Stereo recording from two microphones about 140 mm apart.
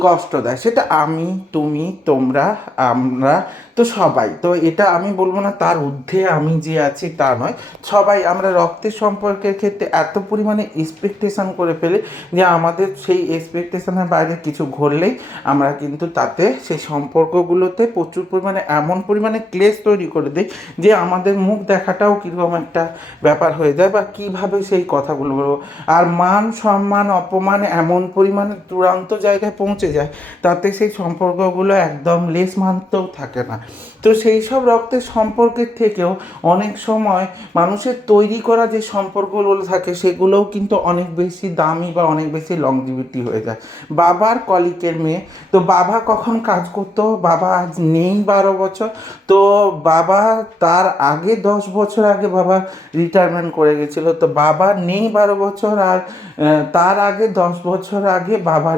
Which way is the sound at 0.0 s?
25° right (ahead or behind).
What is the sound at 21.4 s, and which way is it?
A woman's voice, 15° right (ahead or behind).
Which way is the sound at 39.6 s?
20° right (ahead or behind).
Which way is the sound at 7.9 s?
20° right (ahead or behind).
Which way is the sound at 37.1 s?
25° right (ahead or behind).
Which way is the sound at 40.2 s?
35° right (ahead or behind).